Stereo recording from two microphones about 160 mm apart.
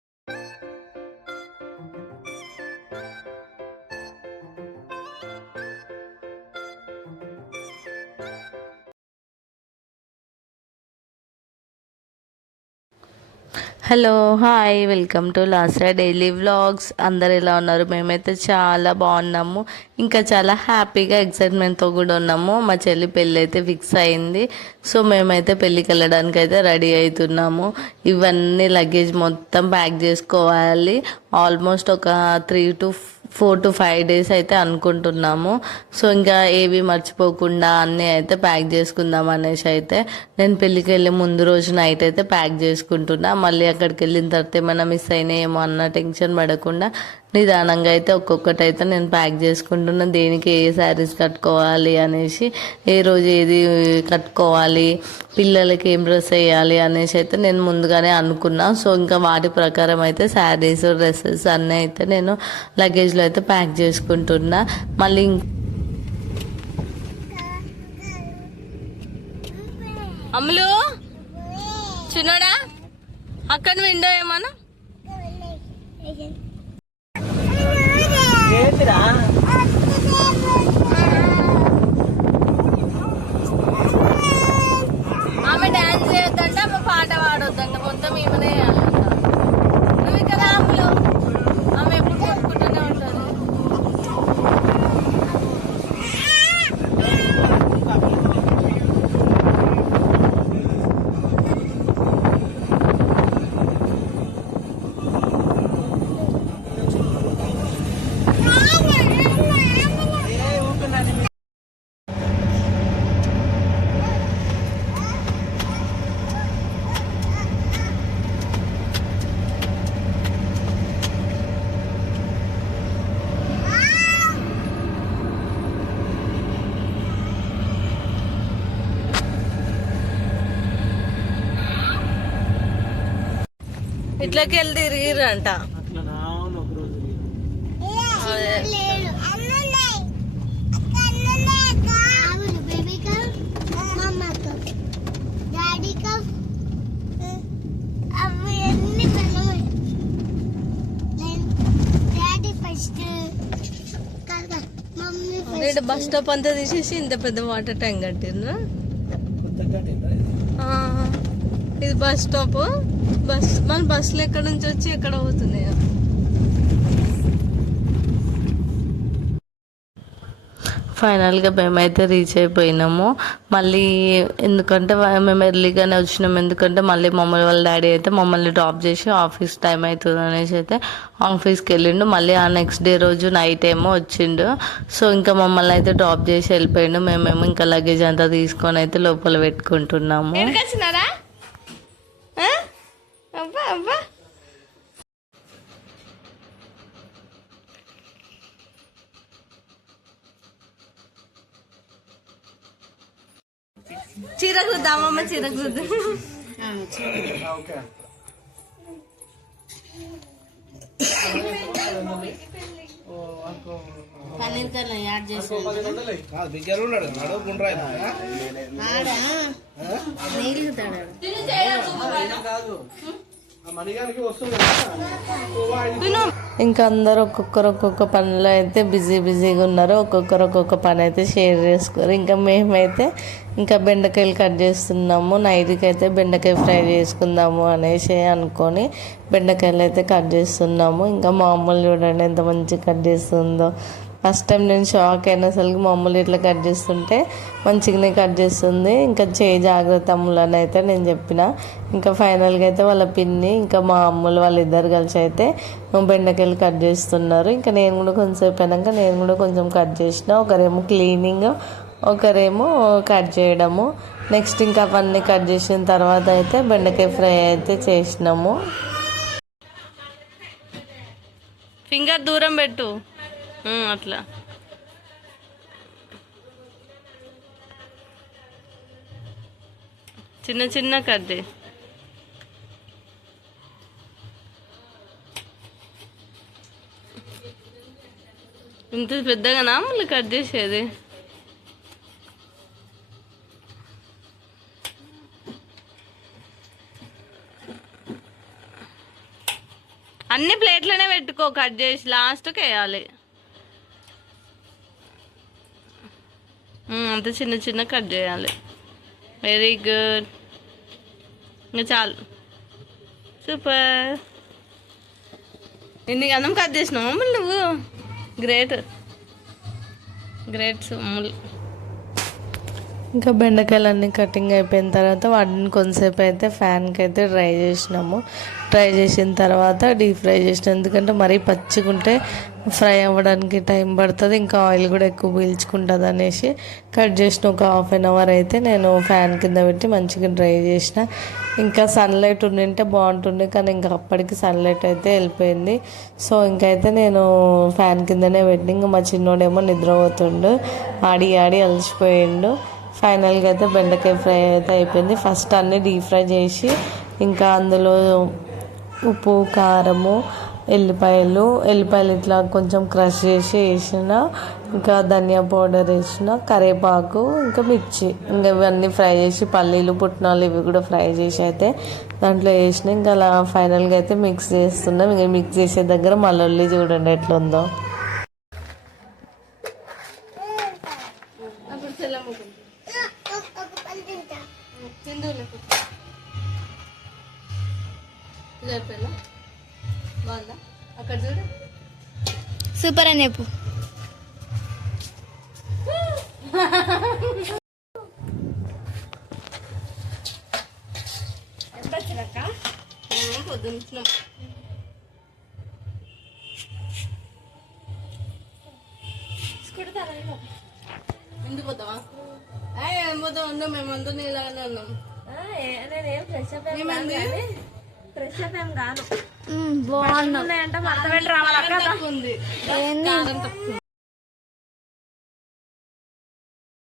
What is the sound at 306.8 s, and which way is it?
A woman's voice, 10° right (ahead or behind).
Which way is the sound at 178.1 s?
15° right (ahead or behind).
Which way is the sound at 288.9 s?
5° right (ahead or behind).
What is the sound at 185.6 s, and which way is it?
Speech, 30° right (ahead or behind).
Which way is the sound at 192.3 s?
5° left (ahead or behind).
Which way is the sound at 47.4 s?
30° right (ahead or behind).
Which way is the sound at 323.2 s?
65° right (ahead or behind).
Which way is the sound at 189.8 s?
30° right (ahead or behind).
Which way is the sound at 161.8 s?
5° left (ahead or behind).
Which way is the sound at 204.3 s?
15° right (ahead or behind).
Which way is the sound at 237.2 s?
55° right (ahead or behind).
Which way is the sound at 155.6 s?
Centre (ahead or behind).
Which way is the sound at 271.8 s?
10° right (ahead or behind).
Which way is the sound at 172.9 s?
20° right (ahead or behind).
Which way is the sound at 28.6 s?
35° right (ahead or behind).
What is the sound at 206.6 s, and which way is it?
A man's voice, 60° right (ahead or behind).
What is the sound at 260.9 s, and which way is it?
A woman's voice, 40° right (ahead or behind).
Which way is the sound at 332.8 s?
65° right (ahead or behind).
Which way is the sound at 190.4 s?
Centre (ahead or behind).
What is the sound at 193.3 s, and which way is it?
Dog, 5° left (ahead or behind).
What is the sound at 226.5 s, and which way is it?
A woman's voice, 60° right (ahead or behind).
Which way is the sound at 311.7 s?
10° right (ahead or behind).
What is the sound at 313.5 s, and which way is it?
Speech, 10° right (ahead or behind).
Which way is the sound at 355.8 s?
40° right (ahead or behind).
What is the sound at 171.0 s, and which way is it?
A woman's voice, 40° right (ahead or behind).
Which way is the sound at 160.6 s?
Centre (ahead or behind).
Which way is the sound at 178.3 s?
30° right (ahead or behind).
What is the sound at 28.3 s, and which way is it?
Speech, 15° right (ahead or behind).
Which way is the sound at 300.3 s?
5° right (ahead or behind).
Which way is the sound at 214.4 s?
40° right (ahead or behind).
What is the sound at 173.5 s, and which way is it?
A woman's voice, 35° right (ahead or behind).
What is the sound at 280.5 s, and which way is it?
Speech, 10° right (ahead or behind).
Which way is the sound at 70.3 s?
40° right (ahead or behind).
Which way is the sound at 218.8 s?
50° right (ahead or behind).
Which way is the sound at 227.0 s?
50° right (ahead or behind).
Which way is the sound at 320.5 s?
5° left (ahead or behind).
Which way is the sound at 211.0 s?
75° right (ahead or behind).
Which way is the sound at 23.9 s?
40° right (ahead or behind).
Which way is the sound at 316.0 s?
Centre (ahead or behind).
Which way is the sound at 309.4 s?
10° right (ahead or behind).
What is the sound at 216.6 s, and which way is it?
A woman's voice, 60° right (ahead or behind).